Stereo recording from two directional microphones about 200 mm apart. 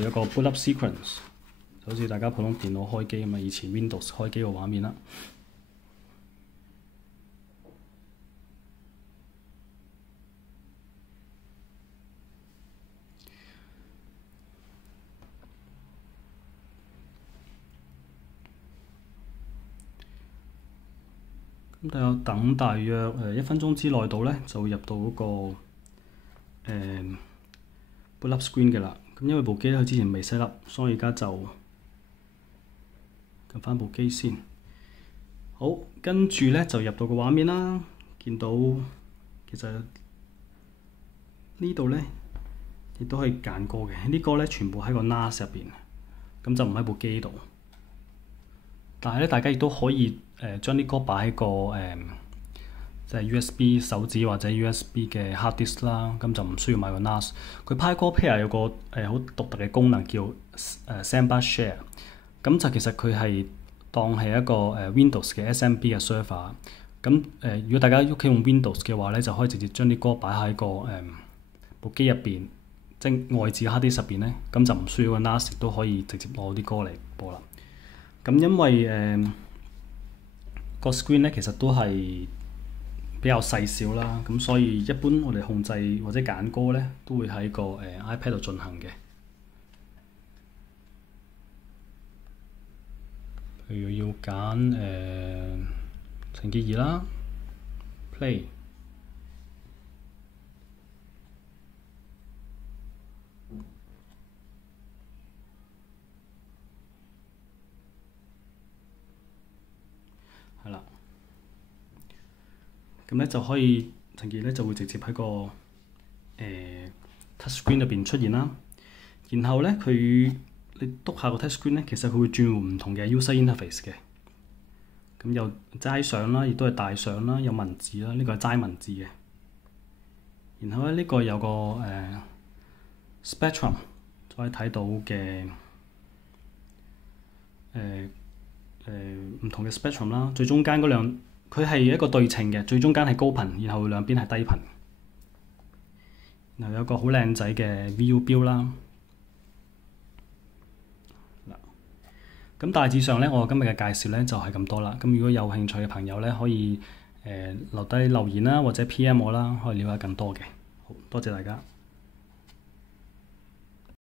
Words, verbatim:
有一個 boot up sequence， 就好似大家普通電腦開機咁啊，以前 Windows 開機個畫面啦。咁大約等大約誒一分鐘之內到咧，就會入到嗰、那個誒、呃、boot up screen 嘅啦。咁因為部機咧佢之前未 set up，所以而家就撳翻部機先。好，跟住咧就入到個畫面啦。見到其實呢度咧亦都可以揀歌嘅。這個、呢個咧全部喺個 N A S 入邊，咁就唔喺部機度。但係咧，大家亦都可以誒將啲歌擺喺個誒即係 U S B 手指或者 U S B 嘅 hard disk 啦，咁就唔需要買個 N A S。佢 PyCore Pair 有個誒好、呃、獨特嘅功能叫誒 Sandbar Share， 咁就其實佢係當係一個誒、呃、Windows 嘅 S M B 嘅 server。咁誒、呃，如果大家屋企用 Windows 嘅話咧，就可以直接將啲歌擺喺個誒、呃、部機入邊，即係外置 hard disk 入邊咧，咁就唔需要個 N A S 都可以直接攞啲歌嚟播啦。咁因為誒、呃、個 screen 咧其實都係比較細小啦，咁所以一般我哋控制或者揀歌咧都會喺個誒、呃、iPad 度進行嘅。譬如要揀誒、呃、陳潔儀啦 ，play。係啦，咁咧就可以陳潔儀咧就會直接喺個誒、呃、touch screen 入邊出現啦。然後咧佢你篤下個 touch screen 咧，其實佢會轉換唔同嘅 user interface 嘅。咁有齋相啦，亦都係大相啦，有文字啦，呢、這個係齋文字嘅。然後咧呢、這個有個誒、呃、spectrum 就可以睇到嘅誒。呃誒唔、呃、同嘅 spectrum 啦，最中間嗰兩佢係一個對稱嘅，最中間係高頻，然後兩邊係低頻。然後有個好靚仔嘅 V U 標啦。嗱，咁大致上咧，我今日嘅介紹咧就係、是、咁多啦。咁如果有興趣嘅朋友咧，可以誒、呃、留低留言啦，或者 P M 我啦，可以了解更多嘅。好多謝大家。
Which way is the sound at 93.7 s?
Centre (ahead or behind).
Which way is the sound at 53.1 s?
Centre (ahead or behind).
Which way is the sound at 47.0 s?
20° left (ahead or behind).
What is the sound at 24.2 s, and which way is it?
Speech, 5° left (ahead or behind).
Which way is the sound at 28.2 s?
15° left (ahead or behind).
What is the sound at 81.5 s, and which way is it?
Speech, 25° right (ahead or behind).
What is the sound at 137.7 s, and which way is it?
Speech, 20° left (ahead or behind).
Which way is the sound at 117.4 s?
Centre (ahead or behind).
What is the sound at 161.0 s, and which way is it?
Speech, 20° left (ahead or behind).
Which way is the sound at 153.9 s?
25° left (ahead or behind).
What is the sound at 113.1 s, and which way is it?
Speech, 10° left (ahead or behind).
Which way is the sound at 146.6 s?
10° left (ahead or behind).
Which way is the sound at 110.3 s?
10° left (ahead or behind).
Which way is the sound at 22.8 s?
15° right (ahead or behind).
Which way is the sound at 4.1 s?
25° left (ahead or behind).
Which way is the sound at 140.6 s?
5° left (ahead or behind).